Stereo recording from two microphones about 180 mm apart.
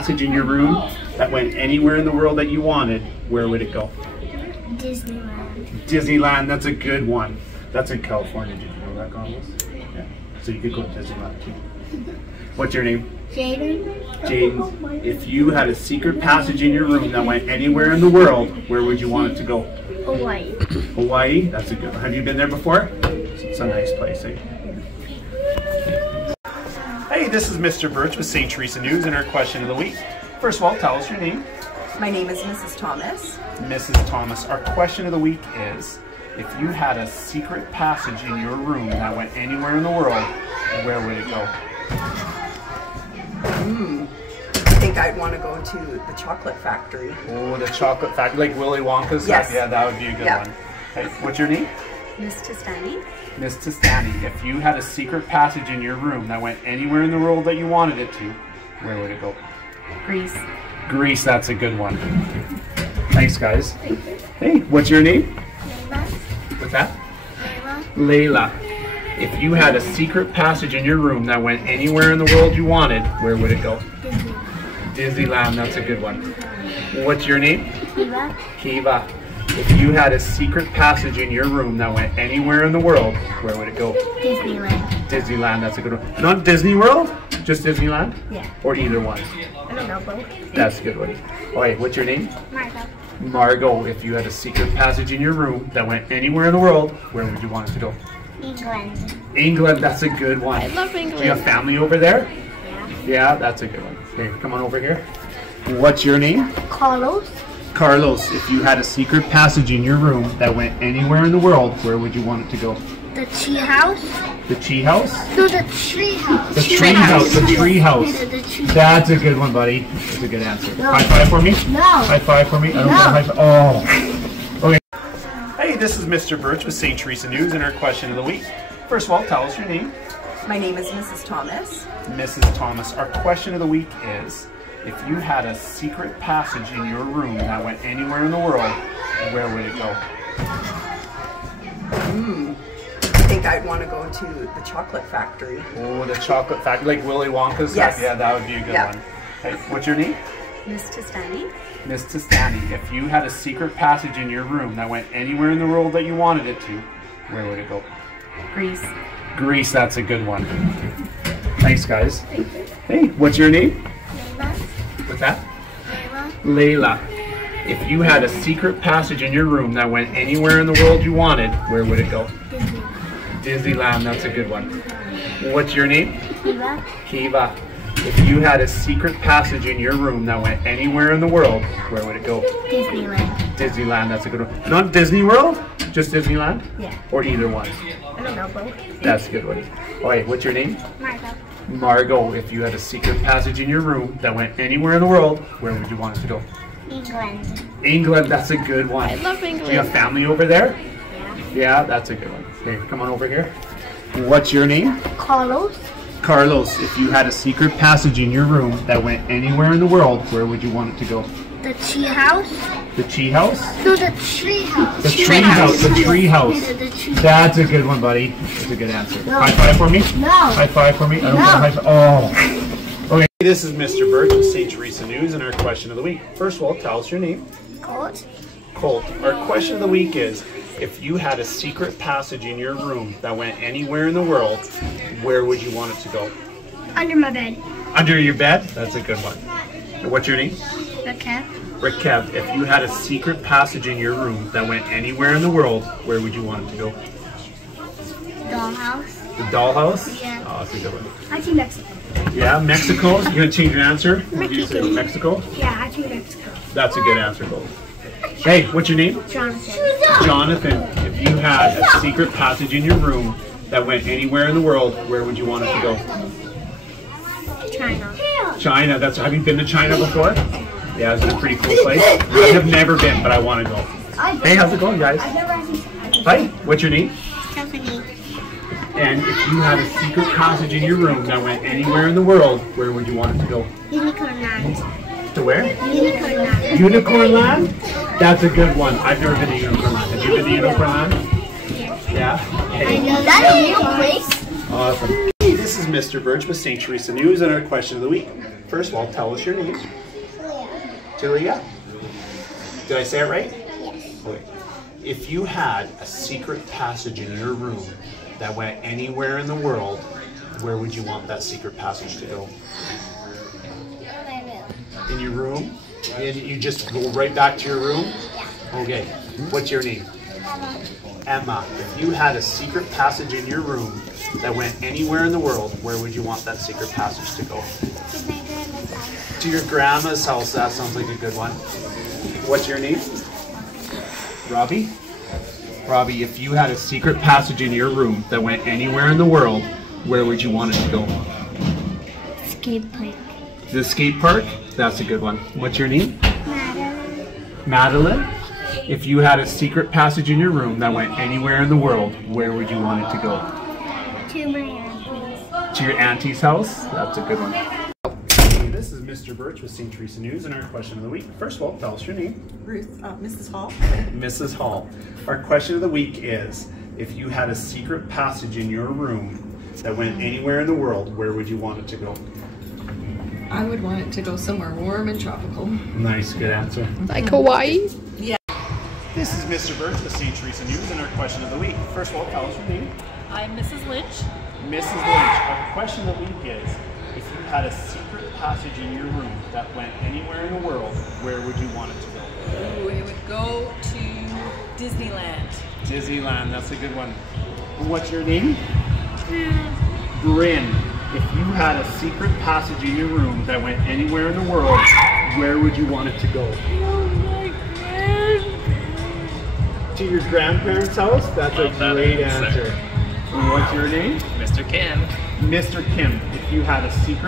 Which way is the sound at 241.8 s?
10° right (ahead or behind).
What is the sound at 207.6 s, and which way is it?
A man's voice, 30° right (ahead or behind).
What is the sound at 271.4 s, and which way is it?
A man's voice, 15° right (ahead or behind).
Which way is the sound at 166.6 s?
Centre (ahead or behind).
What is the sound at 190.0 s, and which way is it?
A man's voice, 25° right (ahead or behind).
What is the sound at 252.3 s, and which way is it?
Speech, 10° right (ahead or behind).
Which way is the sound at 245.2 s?
10° right (ahead or behind).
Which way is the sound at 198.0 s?
15° right (ahead or behind).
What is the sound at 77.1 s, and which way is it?
Speech, centre (ahead or behind).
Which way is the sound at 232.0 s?
5° right (ahead or behind).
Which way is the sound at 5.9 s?
5° left (ahead or behind).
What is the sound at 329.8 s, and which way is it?
Speech, centre (ahead or behind).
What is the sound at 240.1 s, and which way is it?
Speech, 10° right (ahead or behind).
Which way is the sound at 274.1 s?
20° right (ahead or behind).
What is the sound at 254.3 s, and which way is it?
Speech, 5° right (ahead or behind).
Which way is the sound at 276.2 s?
5° right (ahead or behind).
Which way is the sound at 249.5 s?
10° right (ahead or behind).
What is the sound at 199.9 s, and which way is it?
A man's voice, 20° right (ahead or behind).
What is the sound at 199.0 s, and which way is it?
Speech, centre (ahead or behind).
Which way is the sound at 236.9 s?
Centre (ahead or behind).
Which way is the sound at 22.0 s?
15° left (ahead or behind).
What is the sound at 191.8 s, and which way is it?
Speech, 15° right (ahead or behind).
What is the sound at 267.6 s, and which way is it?
Children playing, centre (ahead or behind).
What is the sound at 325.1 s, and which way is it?
Speech, centre (ahead or behind).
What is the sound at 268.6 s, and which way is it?
A man's voice, 5° right (ahead or behind).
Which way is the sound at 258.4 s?
5° right (ahead or behind).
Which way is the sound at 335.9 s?
15° right (ahead or behind).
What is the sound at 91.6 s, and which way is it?
Speech, 20° right (ahead or behind).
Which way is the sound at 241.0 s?
Centre (ahead or behind).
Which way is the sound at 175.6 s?
5° right (ahead or behind).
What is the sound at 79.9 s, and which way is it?
Speech, 10° right (ahead or behind).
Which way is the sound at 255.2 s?
Centre (ahead or behind).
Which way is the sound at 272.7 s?
5° right (ahead or behind).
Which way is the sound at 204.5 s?
30° right (ahead or behind).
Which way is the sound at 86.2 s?
15° right (ahead or behind).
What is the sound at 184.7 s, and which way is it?
Speech, 15° right (ahead or behind).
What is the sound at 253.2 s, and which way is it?
Speech, 10° right (ahead or behind).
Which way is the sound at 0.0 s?
15° left (ahead or behind).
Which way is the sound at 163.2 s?
10° right (ahead or behind).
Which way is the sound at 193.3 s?
20° right (ahead or behind).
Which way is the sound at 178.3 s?
10° right (ahead or behind).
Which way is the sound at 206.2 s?
15° right (ahead or behind).